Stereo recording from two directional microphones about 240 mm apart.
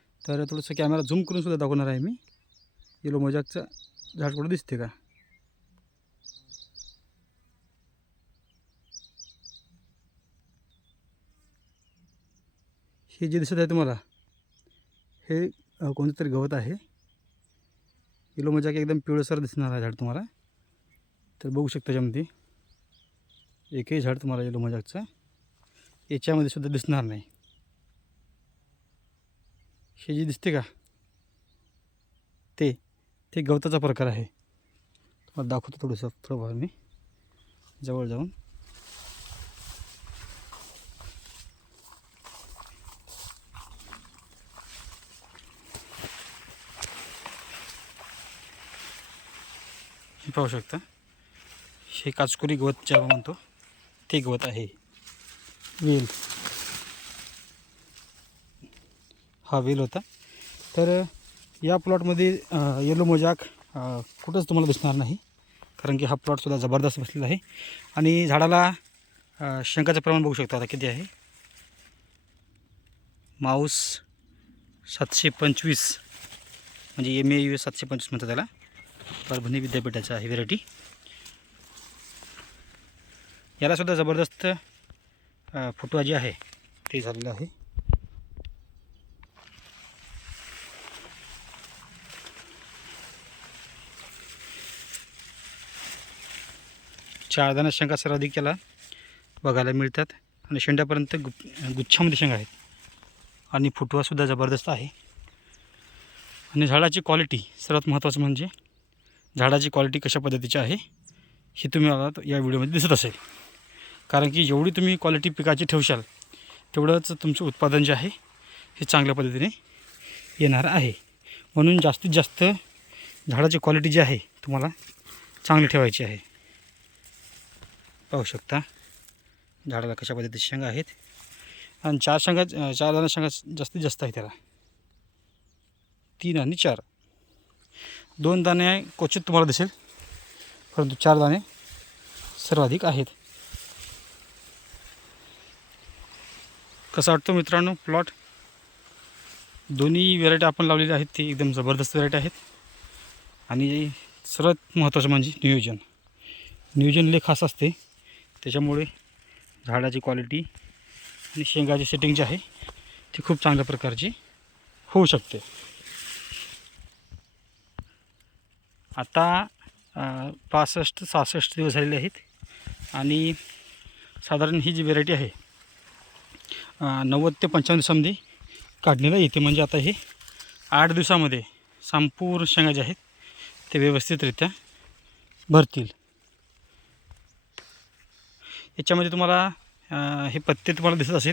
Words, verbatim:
तर थोडंसं camera zoom करून सुद्धा दाखवणार आहे मी. येलो मोजॅकचं झाड कुठं दिसते का? हे जे दिसत आहे तुम्हाला हे कोणतं तरी गवत आहे. येलो मोजॅक एकदम पिवळसर दिसणार आहे झाड तुम्हाला. तर बघू शकता त्याच्यामध्ये एकही झाड तुम्हाला येलो मोजॅकचं याच्यामध्ये सुद्धा दिसणार नाही. हे जे दिसते का ते ते गवताचा प्रकार आहे. तुम्हाला दाखवतो थोडंसं थोडं मी जवळ जाऊन. हे पाहू शकता हे काचकुरी गवत ज्याला म्हणतो ते गवत आहे. वेल हा वेल होता. तर या प्लॉटमध्ये येलो मोजॅक कुठंच तुम्हाला दिसणार नाही, कारण की हा प्लॉटसुद्धा जबरदस्त बसलेला आहे. आणि झाडाला शंखाचं प्रमाण बघू शकता आता किती आहे. माऊस सातशे पंचवीस म्हणजे एम ए यू एस सातशे पंचवीस म्हणतात त्याला. परभणी विद्यापीठाचं आहे व्हेरायटी. यालासुद्धा जबरदस्त फुटवा जे आहे ते झालेलं आहे. चार दाना शेंगा सर्वाधिक याला बघायला मिळतात आणि शेंड्यापर्यंत गु गुच्छामध्ये शेंगा आहेत आणि फुटवासुद्धा जबरदस्त आहे. आणि झाडाची क्वालिटी सर्वात महत्त्वाचं म्हणजे झाडाची क्वालिटी कशा पद्धतीची आहे हे तुम्ही मला या व्हिडिओमध्ये दिसत असेल. कारण की जेवढी तुम्ही क्वालिटी पिकाची ठेवशाल तेवढंच तुमचं उत्पादन जे आहे हे चांगल्या पद्धतीने येणार आहे. म्हणून जास्तीत जास्त झाडाची क्वालिटी जी आहे तुम्हाला चांगली ठेवायची आहे. पाहू शकता झाडाला कशा पद्धतीचे शेंगा आहेत. आणि चार शेंगा चार दाना शेंगा जास्तीत जास्त आहे त्याला. तीन आणि चार दोन दाणे क्वचित तुम्हाला दिसेल, परंतु चार दाणे सर्वाधिक आहेत. कसा वाटतो मित्रांनो प्लॉट? दोन्ही व्हेरायटी आपण लावलेली आहेत ते एकदम जबरदस्त व्हेरायटी आहेत. आणि सर्वात महत्त्वाचं म्हणजे नियोजन नियोजन लय खास असते. त्याच्यामुळे झाडाची क्वालिटी आणि शेंगाची सेटिंग जी आहे ती खूप चांगल्या प्रकारची होऊ शकते. आता पासष्ट सहासष्ट दिवस झालेले आहेत आणि साधारण ही जी व्हेरायटी आहे नव्वद ते पंचावन्न दिवसामध्ये काढणीला येते. म्हणजे आता हे आठ दिवसामध्ये संपूर्ण शेंगा जे आहेत ते व्यवस्थितरित्या भरतील. याच्यामध्ये तुम्हाला हे पत्ते तुम्हाला दिसत असेल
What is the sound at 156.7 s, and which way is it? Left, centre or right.
Speech, right.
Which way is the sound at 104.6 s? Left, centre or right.
Left.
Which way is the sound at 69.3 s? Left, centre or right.
Left.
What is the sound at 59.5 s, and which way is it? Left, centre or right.
Speech, centre.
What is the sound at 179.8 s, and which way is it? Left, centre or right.
Speech, centre.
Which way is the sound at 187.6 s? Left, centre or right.
Centre.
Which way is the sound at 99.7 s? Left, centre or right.
Left.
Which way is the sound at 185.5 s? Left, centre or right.
Right.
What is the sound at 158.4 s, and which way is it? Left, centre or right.
Speech, centre.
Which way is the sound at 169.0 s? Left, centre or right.
Centre.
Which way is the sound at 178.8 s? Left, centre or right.
Right.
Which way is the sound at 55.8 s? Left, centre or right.
Centre.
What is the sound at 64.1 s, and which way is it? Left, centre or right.
Speech, centre.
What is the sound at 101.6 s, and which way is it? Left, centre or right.
Speech, centre.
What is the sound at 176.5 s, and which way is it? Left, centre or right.
Speech, centre.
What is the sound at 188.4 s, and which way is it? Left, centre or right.
Speech, centre.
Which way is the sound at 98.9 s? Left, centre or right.
Centre.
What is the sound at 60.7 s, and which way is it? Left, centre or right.
Speech, centre.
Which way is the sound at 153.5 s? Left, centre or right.
Centre.